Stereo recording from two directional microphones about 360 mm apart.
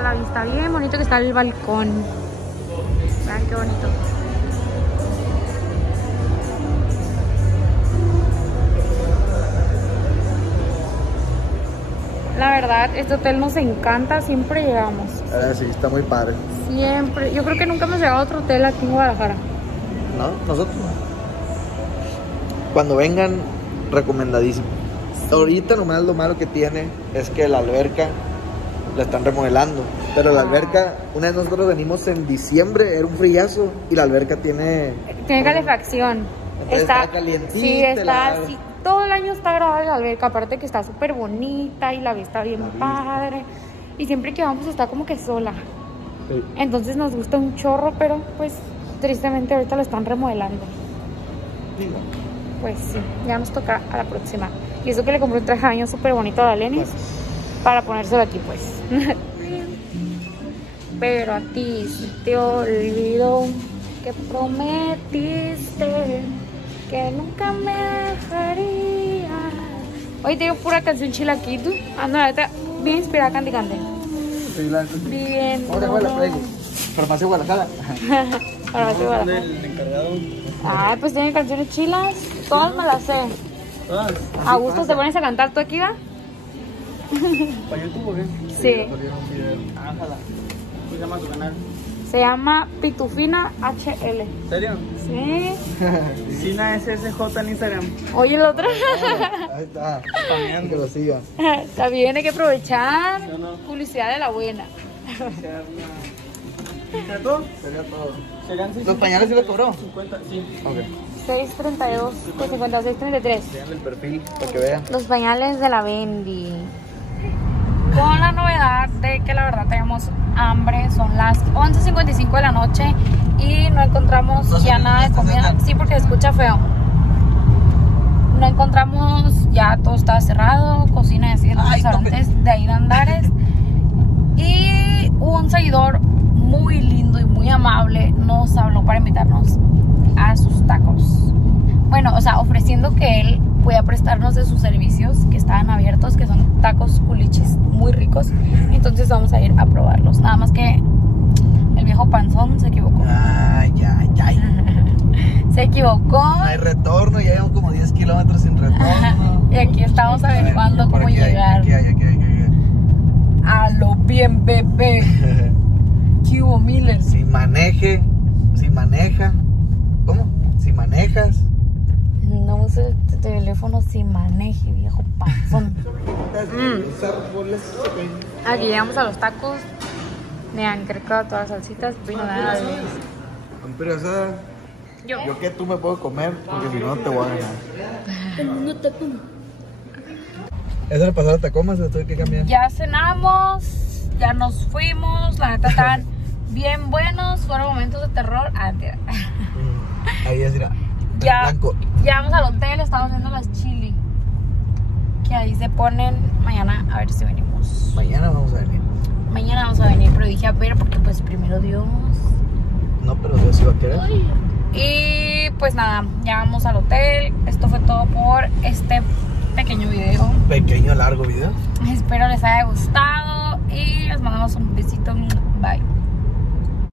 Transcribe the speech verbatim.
La vista bien bonito que está el balcón. Vean qué bonito. La verdad, este hotel nos encanta, siempre llegamos. Eh, sí, está muy padre. Siempre. Yo creo que nunca hemos llegado a otro hotel aquí en Guadalajara. No, nosotros no. Cuando vengan, recomendadísimo. Sí. Ahorita nomás lo malo que tiene es que la alberca la están remodelando. Pero la alberca, una vez nosotros venimos en diciembre, era un frillazo y la alberca tiene... Tiene calefacción. Está, está calientita. Sí, está así. Todo el año está agradable la alberca, aparte que está súper bonita y la vista bien la padre. Vista. Y siempre que vamos está como que sola. Sí. Entonces nos gusta un chorro, pero pues tristemente ahorita lo están remodelando. Sí. Pues sí, ya nos toca a la próxima. Y eso que le compré un traje de baño súper bonito a la Lenis, pues, para ponérselo aquí pues. Pero a ti si te olvidó que prometiste que nunca me dejaría. Hoy tengo pura canción chilaquito. Ando la neta bien inspirada, cante cante. Sí, la... Bien. Ahora no, la traigo. Farmacia Guadalajara. Farmacia Guadalajara. El encargado. Ah, pues tiene canciones chilas. Todas me las sé. Todas. A gusto te pones a cantar, ¿tú aquí va? ¿Para YouTube o qué? Sí. Ájala. ¿Cómo se llama tu canal? Se llama Pitufina H L. ¿En serio? Sí. Sina S S J en Instagram. Oye, el otro. Ahí está. También que lo sigan. También hay que aprovechar. No, no. Publicidad de la buena. ¿Sería todo? Sería todo. ¿Los pañales sí le cobró? cincuenta, sí. Ok. seis treinta y dos con cincuenta y seis treinta y tres. Vean el perfil para que vean. Los pañales de la Bendy. Con la novedad de que la verdad tenemos hambre. Son las once cincuenta y cinco de la noche y no encontramos no ya nada de comida. Sí, porque se escucha feo. No encontramos, ya todo estaba cerrado. Cocina y así de los restaurantes no me... de ahí de Andares. Y un seguidor muy lindo y muy amable nos habló para invitarnos a sus tacos. Bueno, o sea, ofreciendo que él podía prestarnos de sus servicios que estaban abiertos, que son tacos culichis muy ricos. Entonces vamos a ir a probarlos. Nada más que el viejo panzón se equivocó. Ay, ay, ay. Se equivocó. No hay retorno, ya llevamos como diez kilómetros sin retorno. Y aquí estamos averiguando cómo aquí llegar. Hay, aquí hay, aquí hay, aquí hay. A lo bien, bebé. ¿Qué hubo, Miller? Si maneje, si maneja. ¿Cómo? Si manejas. No use tu teléfono si maneje, viejo panzón. mm. Aquí llegamos a los tacos. Me han cargado todas las salsitas. Vino nada de pero esa... Yo. Yo que tú me puedo comer, porque si no te voy a ganar. No te como. ¿Eso le pasó a Tacoma? ¿Se tuve que cambiar? Ya cenamos, ya nos fuimos. La neta estaban bien buenos. Fueron momentos de terror. Ah, tía. Ahí es, mira. Ya, llegamos al hotel, estamos viendo las chili. Que ahí se ponen. Mañana a ver si venimos. Mañana vamos a venir. Mañana vamos a venir, pero dije a ver porque pues primero Dios. No, pero Dios iba a querer. Y pues nada, llegamos al hotel. Esto fue todo por este pequeño video. Pequeño, largo video. Espero les haya gustado y les mandamos un besito. Bye.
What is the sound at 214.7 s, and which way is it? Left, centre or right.
Speech, centre.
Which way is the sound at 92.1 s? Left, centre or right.
Centre.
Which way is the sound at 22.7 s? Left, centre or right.
Centre.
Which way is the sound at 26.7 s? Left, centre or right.
Centre.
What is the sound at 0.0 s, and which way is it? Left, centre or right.
Speech, centre.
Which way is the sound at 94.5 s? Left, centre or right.
Centre.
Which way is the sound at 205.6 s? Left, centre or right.
Centre.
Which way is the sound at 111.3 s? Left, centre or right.
Centre.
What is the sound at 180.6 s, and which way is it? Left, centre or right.
A woman's voice, centre.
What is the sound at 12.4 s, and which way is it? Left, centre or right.
A woman's voice, centre.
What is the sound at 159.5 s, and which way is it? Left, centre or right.
Vehicle, centre.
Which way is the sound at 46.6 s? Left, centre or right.
Centre.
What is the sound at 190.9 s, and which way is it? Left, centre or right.
Speech, centre.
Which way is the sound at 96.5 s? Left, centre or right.
Centre.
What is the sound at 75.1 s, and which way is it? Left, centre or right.
Speech, centre.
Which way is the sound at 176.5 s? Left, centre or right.
Centre.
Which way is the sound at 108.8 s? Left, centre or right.
Right.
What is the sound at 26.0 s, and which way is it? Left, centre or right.
Speech, left.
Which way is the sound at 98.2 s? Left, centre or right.
Centre.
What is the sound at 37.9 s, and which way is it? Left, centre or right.
A man's voice, centre.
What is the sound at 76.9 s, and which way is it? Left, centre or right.
Speech, centre.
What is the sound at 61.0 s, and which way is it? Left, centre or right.
Speech, centre.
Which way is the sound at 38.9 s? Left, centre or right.
Centre.